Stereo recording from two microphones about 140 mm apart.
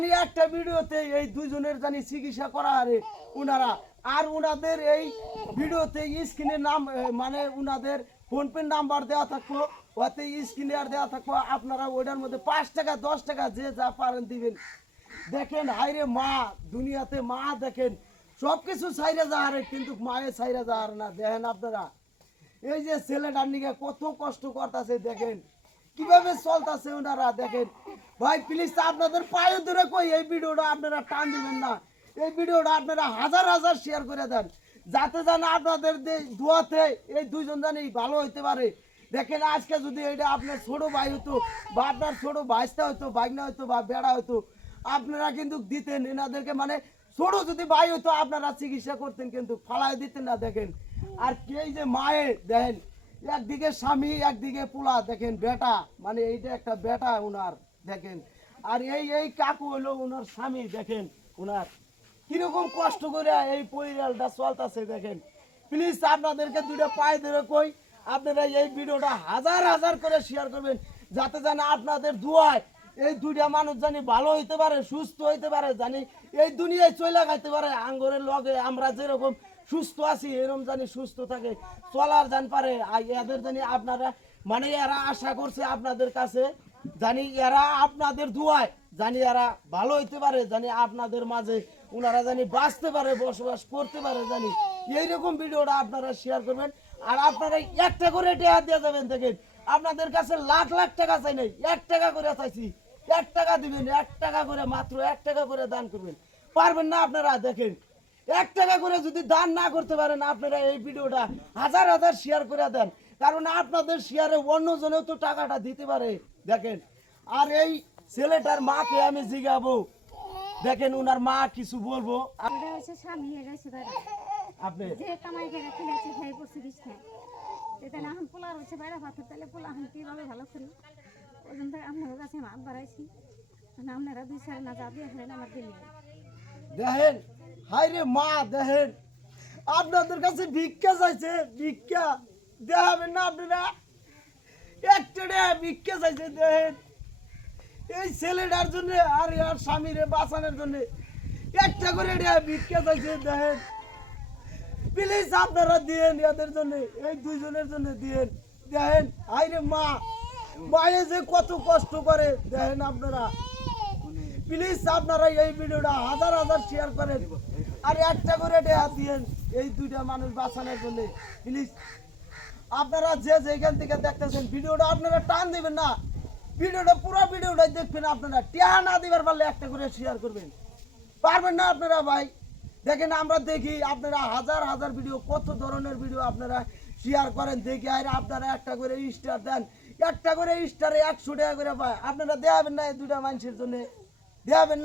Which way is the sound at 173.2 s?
20° left (ahead or behind).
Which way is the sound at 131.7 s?
15° left (ahead or behind).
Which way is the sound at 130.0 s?
15° left (ahead or behind).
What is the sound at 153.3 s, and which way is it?
Speech, 20° left (ahead or behind).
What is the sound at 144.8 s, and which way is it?
A man's voice, 10° left (ahead or behind).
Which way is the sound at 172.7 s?
20° left (ahead or behind).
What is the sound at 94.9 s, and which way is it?
A man's voice, 20° right (ahead or behind).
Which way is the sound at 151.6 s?
15° left (ahead or behind).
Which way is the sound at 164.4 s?
20° left (ahead or behind).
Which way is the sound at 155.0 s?
20° left (ahead or behind).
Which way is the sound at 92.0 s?
20° right (ahead or behind).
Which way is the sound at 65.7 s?
15° right (ahead or behind).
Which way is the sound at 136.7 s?
30° left (ahead or behind).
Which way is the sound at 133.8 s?
15° left (ahead or behind).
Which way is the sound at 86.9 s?
20° right (ahead or behind).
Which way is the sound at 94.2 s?
25° left (ahead or behind).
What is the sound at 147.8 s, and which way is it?
A man's voice, 10° left (ahead or behind).